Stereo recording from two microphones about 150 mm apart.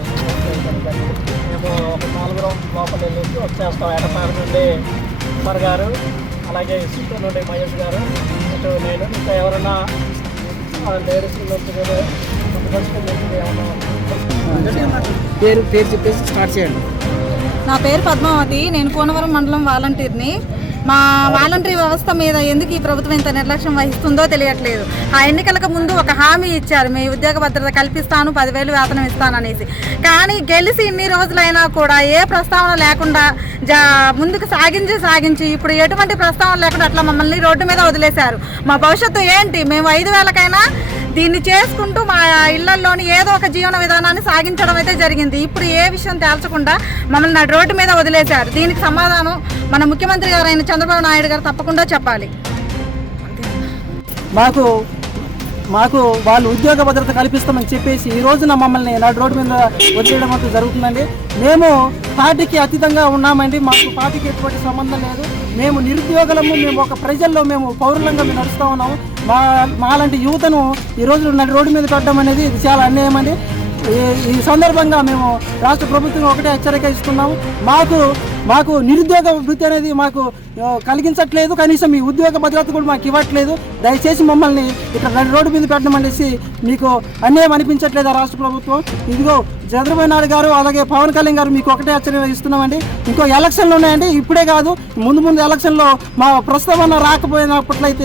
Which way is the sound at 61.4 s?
15° right (ahead or behind).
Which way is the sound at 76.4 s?
15° right (ahead or behind).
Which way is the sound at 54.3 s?
15° right (ahead or behind).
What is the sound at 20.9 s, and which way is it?
A woman's voice, 5° right (ahead or behind).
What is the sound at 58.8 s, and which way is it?
A man's voice, 15° right (ahead or behind).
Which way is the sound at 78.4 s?
15° right (ahead or behind).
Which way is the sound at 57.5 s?
25° right (ahead or behind).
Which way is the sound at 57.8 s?
15° right (ahead or behind).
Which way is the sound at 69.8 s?
15° right (ahead or behind).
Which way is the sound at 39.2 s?
15° right (ahead or behind).